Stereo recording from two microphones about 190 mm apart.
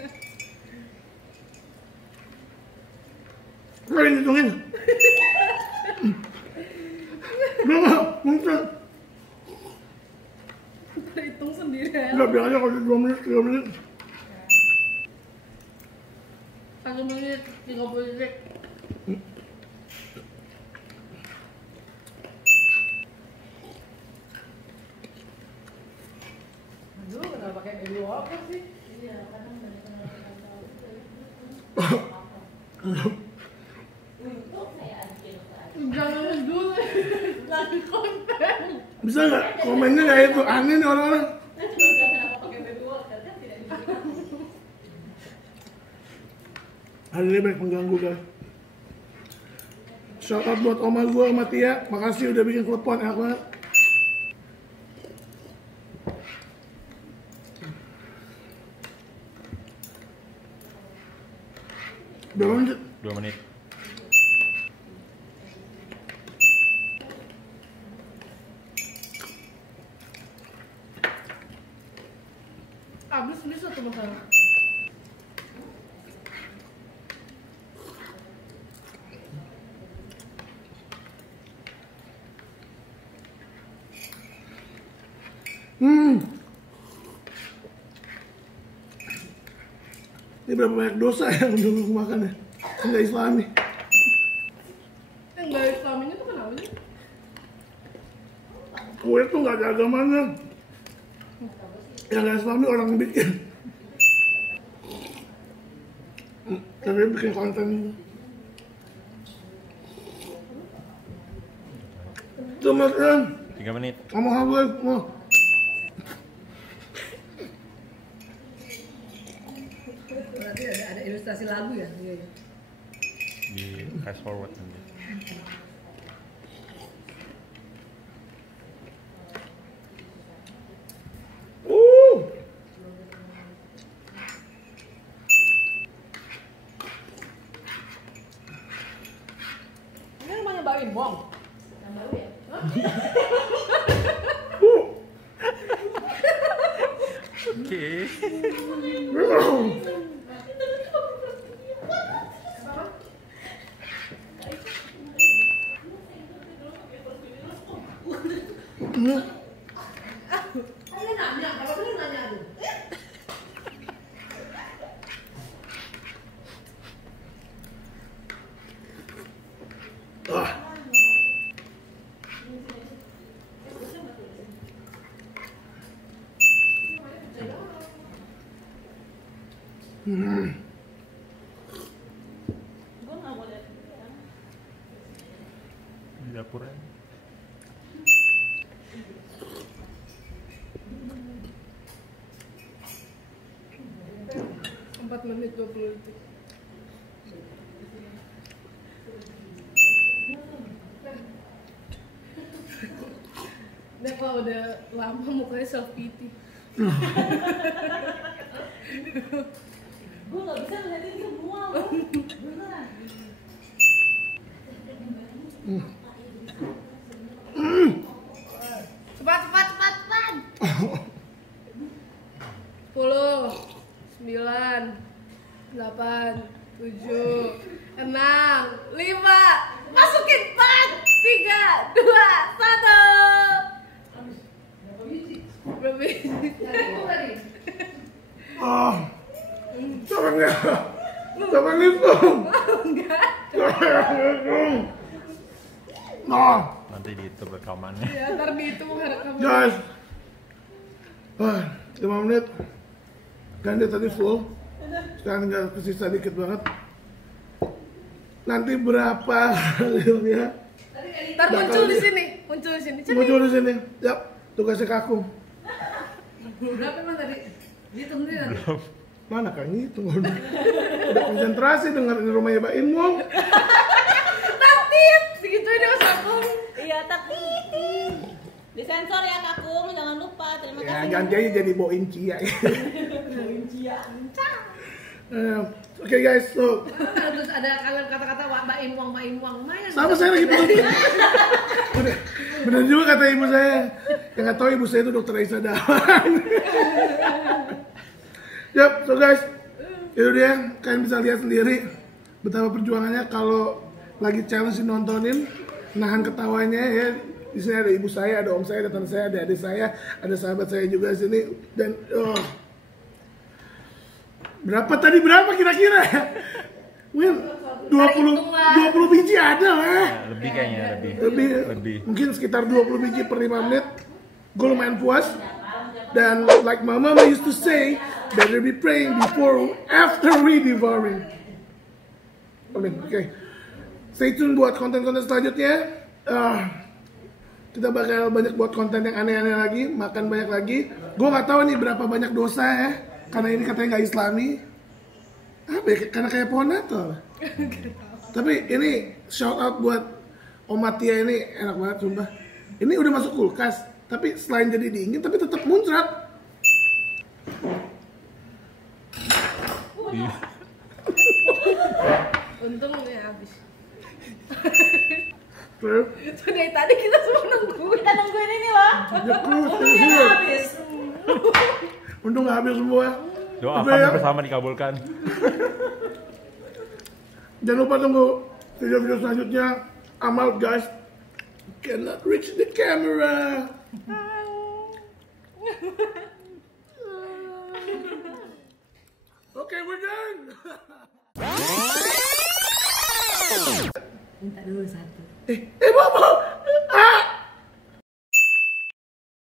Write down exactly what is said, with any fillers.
Makin hitungin. Enggak, mungkin. Kita hitung sendiri ya. Enggak, bilang aja kalau dua menit, tiga menit. Satu menit, tiga puluh detik. Aduh, kenapa pakai baby walker sih? Iya, kadang banyak kenal-kenal tahu. Untuk saya adil saja. Jangan dulu, lagi konten. Bisa nggak? Komennya nggak itu, aneh nih orang-orang. Kenapa pakai baby walker kan tidak bisa. Hari ini banyak mengganggu kan. Shout out buat oma gue sama Tia, makasih udah bikin klepon enak banget. Berapa menit? Dua menit. Abis bisa tuh masalah. Hmm. Ini berapa banyak dosa yang udah aku makan ya? Enggak islami. Enggak islaminya tuh kenapa sih? Kue tuh nggak ada agamanya. Yang nggak islami orang bikin. Tapi bikin konten itu. Cuma kan? Tiga menit. Ngomong apa? Mau? Berarti ada, ada ilustrasi lagu ya? Iya, iya. Di fast forward nanti. Uh. Ini rumahnya Mbak Imbong. Yang baru ya? Oke. Kalian nanya, kalau kalian nanya tuh. Ah. Hmm. Gue nggak mau lihat ya. Di dapurnya. Empat menit dua puluh detik. Nah kalau udah lama mukanya self pity. Gue gak bisa ngeliatin semua loh. Beneran. Cepat, cepat, cepat, cepat. Sepuluh, sembilan, delapan, tujuh, enam, lima, masukin empat, tiga, dua, satu. Berapa biji? Oh, coba nggak? Coba ngitung. Enggak. Nah, nanti dihitung rekamannya. Ya, ntar dihitung rekamannya. Guys, wah, lima menit. Kan dia tadi full. Sekarang nggak tersisa dikit banget. Nanti berapa hasilnya? Ntar muncul di sini, muncul di sini. Muncul di sini. Yap, tugasnya Kakung. Berapa emang tadi? Hitung dia. Mana kan ngitung? Udah konsentrasi dengerin rumahnya Mbak Imong. Tatit, digituin dia Kakung. Iya, tatit. Disensor ya Kakung, jangan lupa. Terima kasih. Ya, ganti aja jadi Boin Cia. Boin Cia. Uh, Oke okay guys, so terus ada kata-kata Mbak Imong, Mbak Imong, Maya. Sama saya lagi bener. Bener, bener juga kata ibu saya. Yang nggak tahu ibu saya itu dokter Aisyah Dahlan. Yap, so guys, itu dia. Kalian bisa lihat sendiri betapa perjuangannya kalau lagi challenge nontonin, nahan ketawanya ya. Di sini ada ibu saya, ada om saya, ada tante saya, ada adik saya, ada sahabat saya juga di sini dan oh. Berapa tadi berapa kira-kira? Win, dua puluh biji ada lah. Ya, lebih kayaknya, lebih. lebih. Lebih. Mungkin sekitar dua puluh biji per lima menit. Gue lumayan puas. Dan like my mama used to say, better be praying before after we devouring. Oke, okay. Stay tune buat konten-konten selanjutnya. Uh, kita bakal banyak buat konten yang aneh-aneh lagi, makan banyak lagi. Gue nggak tahu nih berapa banyak dosa ya. Karena ini katanya nggak Islami, apa ya? Karena kayak pohon Natal. Tapi ini shout out buat Om Matia ini enak banget sumpah. Ini udah masuk kulkas, tapi selain jadi dingin, tapi tetap muncrat. Untungnya habis. So dari tadi kita semua nunggu, kita nungguin ini loh. Untungnya habis. Untung gak habis semua. Doa kami bersama dikabulkan. Jangan lupa tunggu video-video selanjutnya. I'm out guys. Cannot reach the camera. Okay, we're done. Minta dulu satu. Eh, eh, Bobo. Ah.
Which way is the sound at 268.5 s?
5° left (ahead or behind).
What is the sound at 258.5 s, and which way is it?
Speech, centre (ahead or behind).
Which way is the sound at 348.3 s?
Centre (ahead or behind).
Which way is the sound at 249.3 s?
Centre (ahead or behind).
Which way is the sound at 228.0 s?
55° left (ahead or behind).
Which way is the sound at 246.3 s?
20° left (ahead or behind).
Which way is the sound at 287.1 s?
45° right (ahead or behind).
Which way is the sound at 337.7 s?
Centre (ahead or behind).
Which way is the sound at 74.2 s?
Centre (ahead or behind).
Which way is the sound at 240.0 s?
5° left (ahead or behind).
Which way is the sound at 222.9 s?
55° left (ahead or behind).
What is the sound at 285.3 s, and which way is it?
Speech, 5° left (ahead or behind).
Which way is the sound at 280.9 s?
5° left (ahead or behind).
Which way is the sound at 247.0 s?
5° left (ahead or behind).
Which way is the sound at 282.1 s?
5° left (ahead or behind).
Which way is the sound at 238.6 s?
10° right (ahead or behind).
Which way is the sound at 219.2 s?
55° left (ahead or behind).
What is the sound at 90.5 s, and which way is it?
A man's voice, 5° left (ahead or behind).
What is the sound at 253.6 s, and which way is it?
Speech, 5° left (ahead or behind).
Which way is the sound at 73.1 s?
55° left (ahead or behind).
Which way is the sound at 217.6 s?
5° left (ahead or behind).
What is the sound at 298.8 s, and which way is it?
Speech, 5° left (ahead or behind).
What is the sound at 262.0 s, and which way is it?
A woman's voice, 55° left (ahead or behind).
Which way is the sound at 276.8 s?
10° left (ahead or behind).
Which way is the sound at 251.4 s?
Centre (ahead or behind).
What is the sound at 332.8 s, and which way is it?
A man's voice, 5° left (ahead or behind).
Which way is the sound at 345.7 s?
Centre (ahead or behind).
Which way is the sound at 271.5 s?
5° left (ahead or behind).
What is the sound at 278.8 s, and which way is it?
A woman's voice, 25° left (ahead or behind).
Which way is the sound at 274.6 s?
55° left (ahead or behind).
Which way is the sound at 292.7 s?
10° left (ahead or behind).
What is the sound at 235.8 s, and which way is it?
A woman's voice, 55° left (ahead or behind).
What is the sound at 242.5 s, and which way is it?
Speech, 55° left (ahead or behind).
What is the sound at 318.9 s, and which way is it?
Speech, 5° left (ahead or behind).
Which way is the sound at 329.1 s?
5° left (ahead or behind).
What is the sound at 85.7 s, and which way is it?
Clink, centre (ahead or behind).